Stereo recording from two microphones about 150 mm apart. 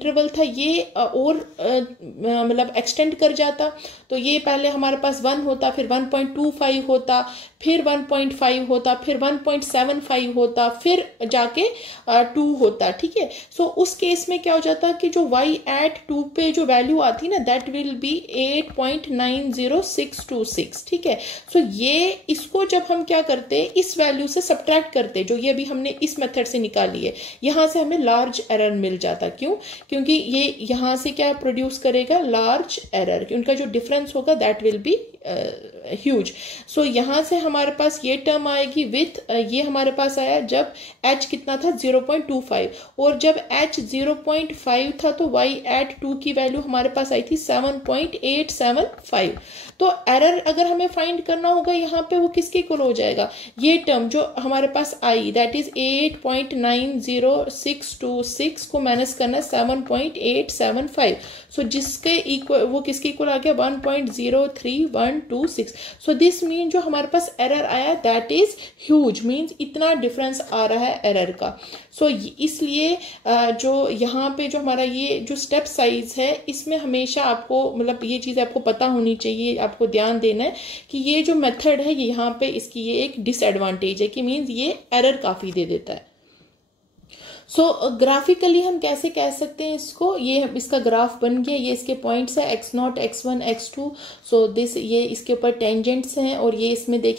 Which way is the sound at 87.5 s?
35° left (ahead or behind).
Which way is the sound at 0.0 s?
45° left (ahead or behind).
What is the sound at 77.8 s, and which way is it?
A woman's voice, 45° left (ahead or behind).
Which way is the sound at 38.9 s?
45° left (ahead or behind).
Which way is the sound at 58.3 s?
45° left (ahead or behind).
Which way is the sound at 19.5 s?
45° left (ahead or behind).